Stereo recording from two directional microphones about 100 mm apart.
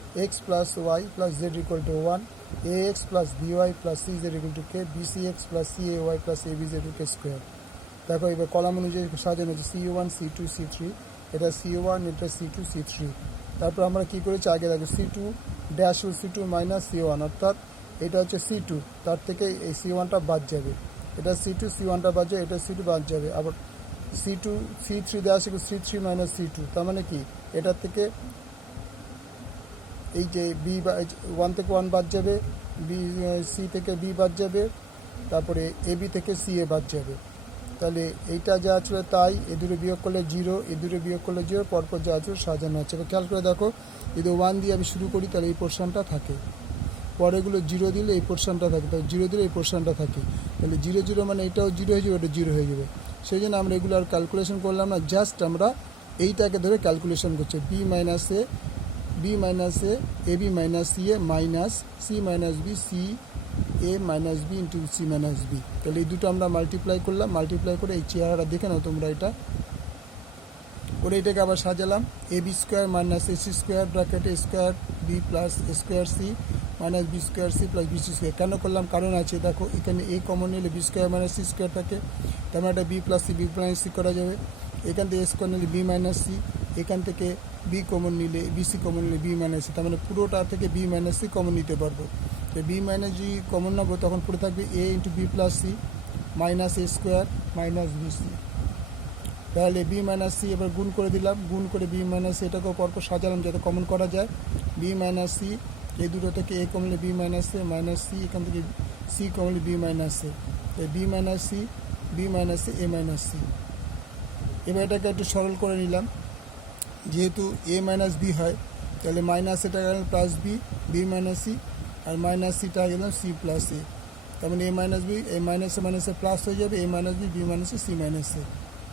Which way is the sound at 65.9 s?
70° right (ahead or behind).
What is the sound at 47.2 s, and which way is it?
Speech, 60° right (ahead or behind).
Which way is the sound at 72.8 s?
90° right.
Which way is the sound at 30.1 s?
20° right (ahead or behind).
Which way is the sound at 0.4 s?
25° right (ahead or behind).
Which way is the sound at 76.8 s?
85° right.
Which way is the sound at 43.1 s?
55° right (ahead or behind).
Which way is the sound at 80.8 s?
90° right.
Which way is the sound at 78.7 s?
90° right.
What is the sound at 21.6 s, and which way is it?
Speech, 20° right (ahead or behind).